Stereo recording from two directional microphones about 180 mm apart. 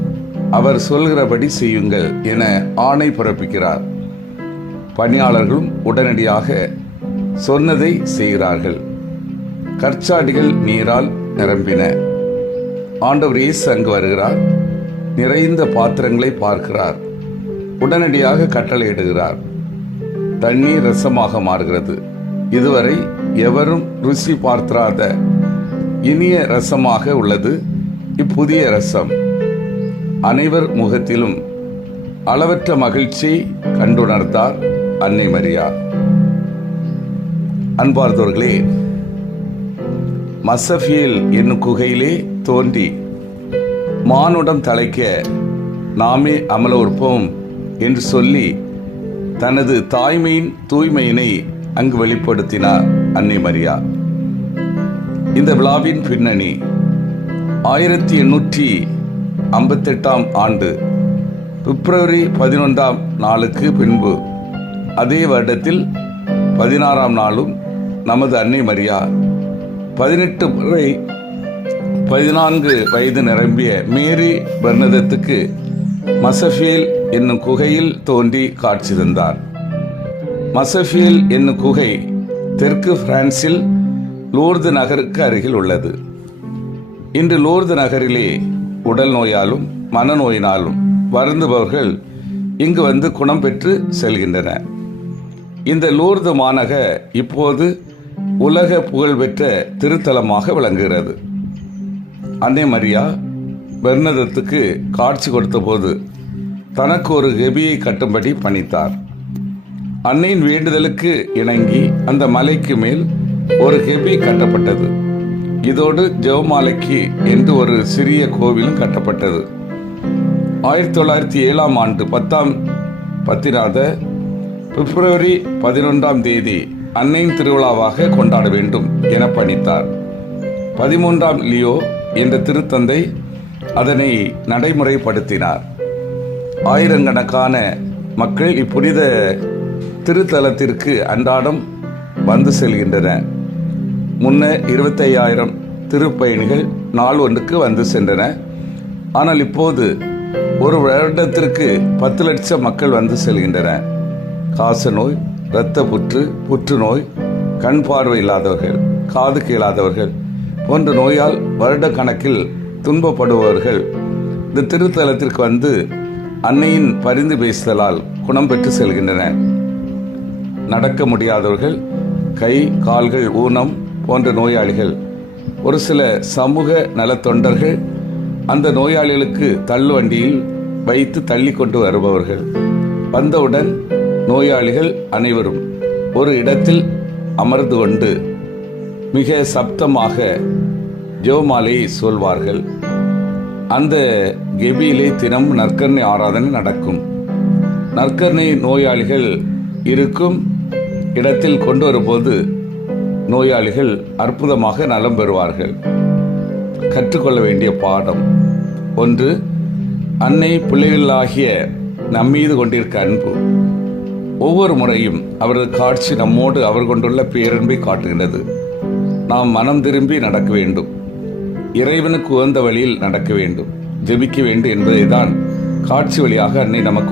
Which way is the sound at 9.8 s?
20° left (ahead or behind).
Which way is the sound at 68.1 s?
20° left (ahead or behind).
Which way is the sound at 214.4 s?
25° left (ahead or behind).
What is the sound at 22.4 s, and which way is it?
Music, 20° left (ahead or behind).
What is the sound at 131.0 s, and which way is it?
Speech, 25° left (ahead or behind).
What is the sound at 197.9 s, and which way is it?
Speech, 30° left (ahead or behind).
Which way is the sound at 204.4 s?
25° left (ahead or behind).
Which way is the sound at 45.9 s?
20° left (ahead or behind).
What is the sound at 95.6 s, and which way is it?
Speech, 25° left (ahead or behind).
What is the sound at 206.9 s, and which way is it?
Speech, 25° left (ahead or behind).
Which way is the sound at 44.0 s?
15° left (ahead or behind).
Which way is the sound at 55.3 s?
20° left (ahead or behind).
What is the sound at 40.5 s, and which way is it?
Speech, 20° left (ahead or behind).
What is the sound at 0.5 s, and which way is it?
Speech, 20° left (ahead or behind).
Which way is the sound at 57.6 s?
20° left (ahead or behind).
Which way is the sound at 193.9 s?
25° left (ahead or behind).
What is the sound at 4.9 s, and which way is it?
Speech, 20° left (ahead or behind).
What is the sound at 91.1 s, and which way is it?
Speech, 25° left (ahead or behind).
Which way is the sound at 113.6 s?
25° left (ahead or behind).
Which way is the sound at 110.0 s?
25° left (ahead or behind).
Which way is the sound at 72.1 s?
20° left (ahead or behind).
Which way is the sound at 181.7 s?
25° left (ahead or behind).